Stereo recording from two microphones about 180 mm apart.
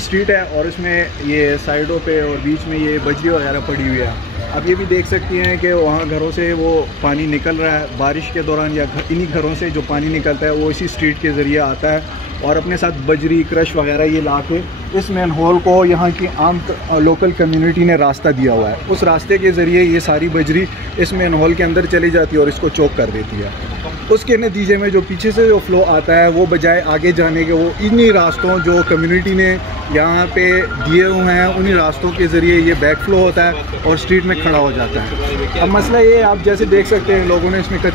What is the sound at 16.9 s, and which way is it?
Speech, 55° right (ahead or behind).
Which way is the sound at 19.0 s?
70° right (ahead or behind).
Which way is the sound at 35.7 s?
90° right.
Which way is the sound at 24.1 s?
65° right (ahead or behind).